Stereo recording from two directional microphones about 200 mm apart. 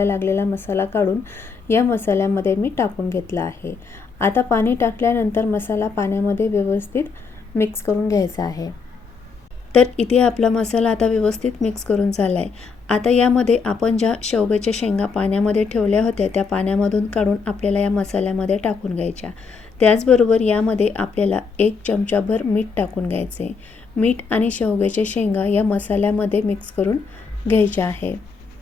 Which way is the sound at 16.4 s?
5° left (ahead or behind).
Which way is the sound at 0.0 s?
10° left (ahead or behind).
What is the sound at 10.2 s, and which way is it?
A woman's voice, 5° left (ahead or behind).